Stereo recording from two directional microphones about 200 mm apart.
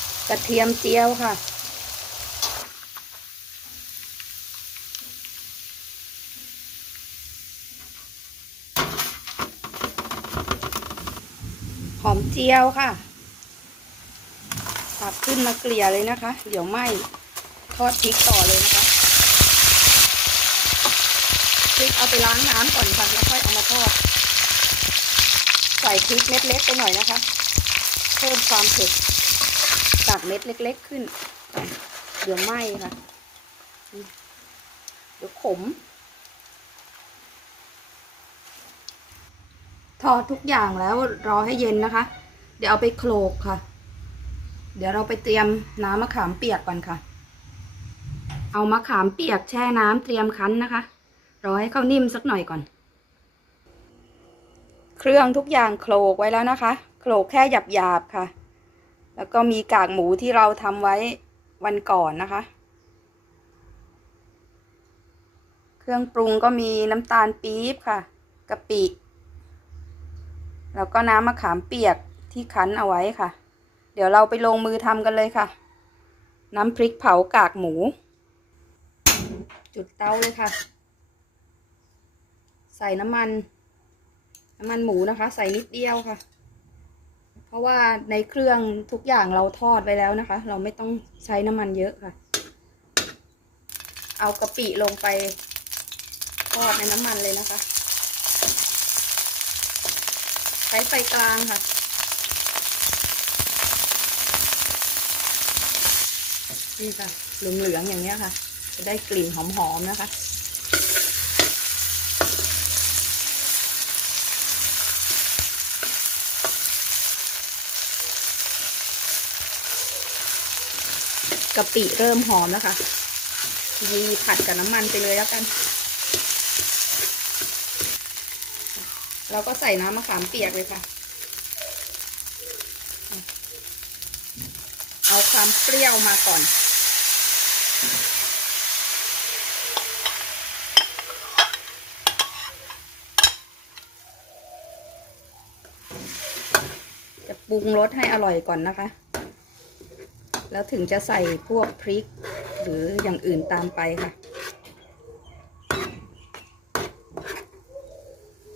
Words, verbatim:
กระเทียมเจียวค่ะหอมเจียวค่ะตักขึ้นมาเกลี่ยเลยนะคะเดี๋ยวไหม้ทอดพริกต่อเลยนะคะพริกเอาไปล้างน้ำก่อนค่ะแล้วค่อยเอามาทอดใส่พริกเม็ดเล็กไปหน่อยนะคะเพิ่มความเผ็ดจากเม็ดเล็กๆขึ้นเดี๋ยวไหม้ค่ะเดี๋ยวขมทอดทุกอย่างแล้วรอให้เย็นนะคะเดี๋ยวเอาไปโขลกค่ะเดี๋ยวเราไปเตรียมน้ำมะขามเปียกก่อนค่ะเอามะขามเปียกแช่น้ำเตรียมคั้นนะคะรอให้เขานิ่มสักหน่อยก่อนเครื่องทุกอย่างโขลกไว้แล้วนะคะโขลกแค่หยาบๆค่ะแล้วก็มีกากหมูที่เราทำไว้วันก่อนนะคะเครื่องปรุงก็มีน้ำตาลปี๊บค่ะกะปิแล้วก็น้ำมะขามเปียกที่คั้นเอาไว้ค่ะเดี๋ยวเราไปลงมือทำกันเลยค่ะน้ำพริกเผากากหมูจุดเตาเลยค่ะใส่น้ำมันน้ำมันหมูนะคะใส่นิดเดียวค่ะเพราะว่าในเครื่องทุกอย่างเราทอดไปแล้วนะคะเราไม่ต้องใช้น้ำมันเยอะค่ะเอากะปิลงไปทอดในน้ำมันเลยนะคะใช้ไฟกลางค่ะนี่ค่ะเหลืองๆอย่างเนี้ยค่ะจะได้กลิ่นหอมๆนะคะกะปิเริ่มหอมแล้วค่ะยีผัดกับน้ำมันไปเลยแล้วกันเราก็ใส่น้ำมะขามเปียกเลยค่ะเอาความเปรี้ยวมาก่อนจะปรุงรสให้อร่อยก่อนนะคะแล้วถึงจะใส่พวกพริกหรืออย่างอื่นตามไปค่ะ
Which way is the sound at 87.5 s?
50° left (ahead or behind).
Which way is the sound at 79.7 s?
45° left (ahead or behind).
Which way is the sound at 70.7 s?
5° right (ahead or behind).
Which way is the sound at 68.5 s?
5° right (ahead or behind).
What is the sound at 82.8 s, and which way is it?
Speech, 45° left (ahead or behind).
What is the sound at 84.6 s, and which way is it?
Speech, 45° left (ahead or behind).